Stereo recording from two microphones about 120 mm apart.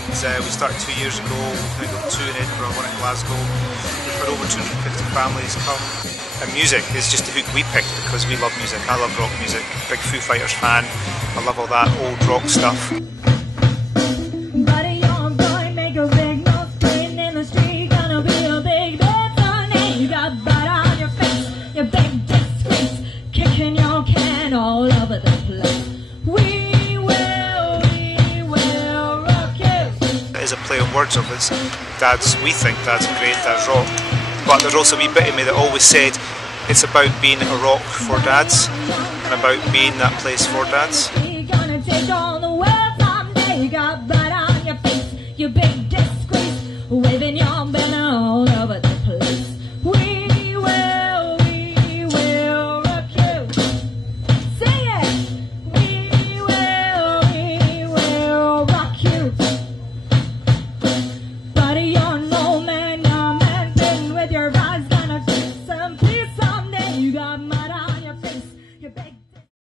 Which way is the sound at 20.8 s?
Centre (ahead or behind).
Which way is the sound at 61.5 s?
40° left (ahead or behind).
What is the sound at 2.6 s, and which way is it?
Speech, centre (ahead or behind).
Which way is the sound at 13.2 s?
30° left (ahead or behind).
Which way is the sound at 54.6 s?
35° left (ahead or behind).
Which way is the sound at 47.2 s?
40° left (ahead or behind).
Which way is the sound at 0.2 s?
Centre (ahead or behind).